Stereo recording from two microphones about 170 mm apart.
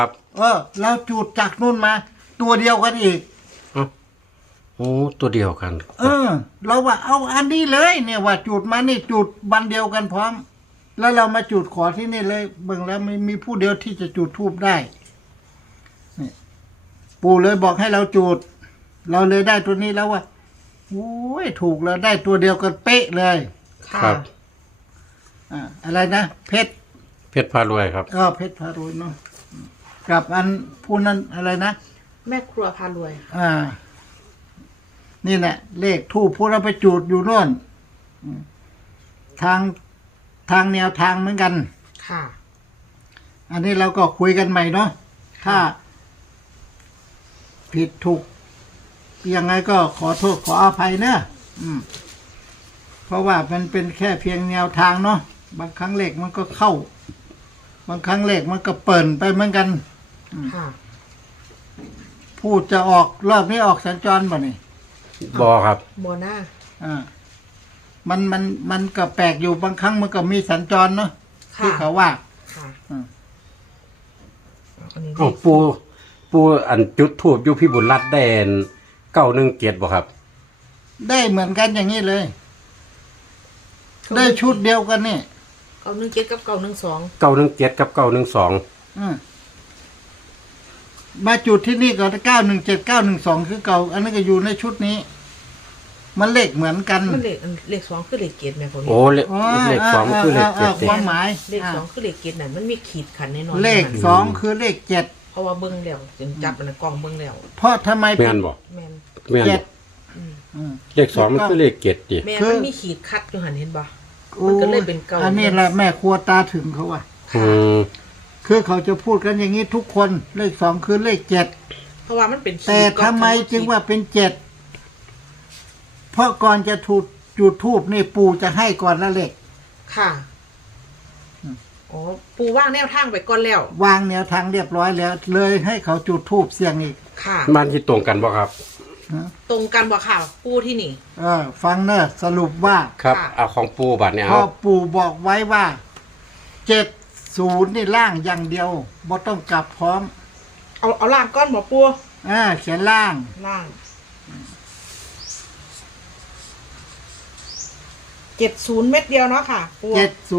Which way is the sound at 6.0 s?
15° left (ahead or behind).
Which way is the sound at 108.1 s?
35° left (ahead or behind).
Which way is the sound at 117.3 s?
30° left (ahead or behind).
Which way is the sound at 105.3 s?
45° left (ahead or behind).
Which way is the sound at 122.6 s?
20° right (ahead or behind).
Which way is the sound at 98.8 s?
Centre (ahead or behind).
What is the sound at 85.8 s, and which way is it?
Speech, 50° left (ahead or behind).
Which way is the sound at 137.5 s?
15° left (ahead or behind).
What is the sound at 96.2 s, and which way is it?
Speech, centre (ahead or behind).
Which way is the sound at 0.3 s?
10° left (ahead or behind).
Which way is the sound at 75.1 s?
20° right (ahead or behind).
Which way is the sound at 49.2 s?
10° left (ahead or behind).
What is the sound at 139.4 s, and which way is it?
A woman's voice, 60° left (ahead or behind).